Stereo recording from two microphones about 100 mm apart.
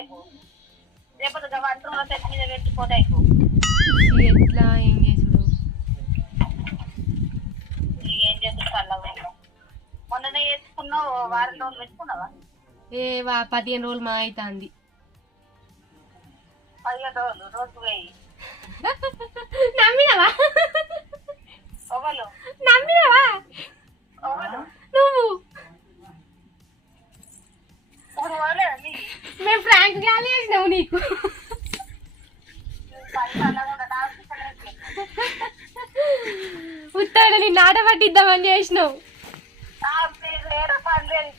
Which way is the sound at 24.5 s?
10° right (ahead or behind).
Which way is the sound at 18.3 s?
35° right (ahead or behind).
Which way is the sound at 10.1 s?
5° right (ahead or behind).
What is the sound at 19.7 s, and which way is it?
A woman's voice, 20° right (ahead or behind).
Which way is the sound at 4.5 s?
25° right (ahead or behind).